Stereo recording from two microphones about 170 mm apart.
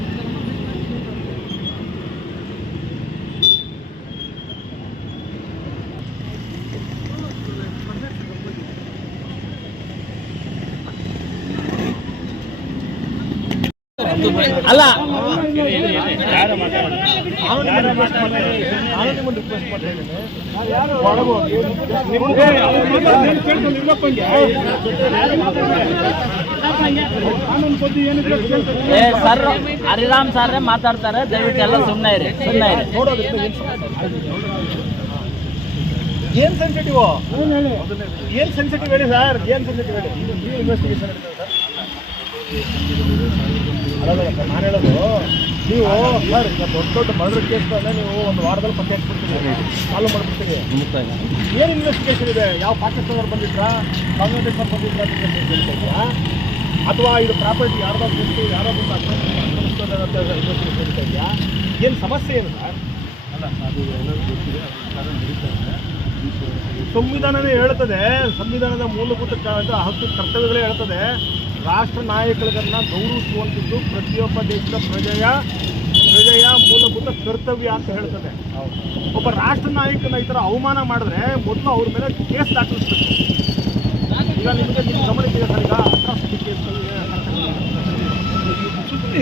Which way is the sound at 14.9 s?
60° right (ahead or behind).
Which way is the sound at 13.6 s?
60° right (ahead or behind).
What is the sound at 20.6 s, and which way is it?
Speech, 40° right (ahead or behind).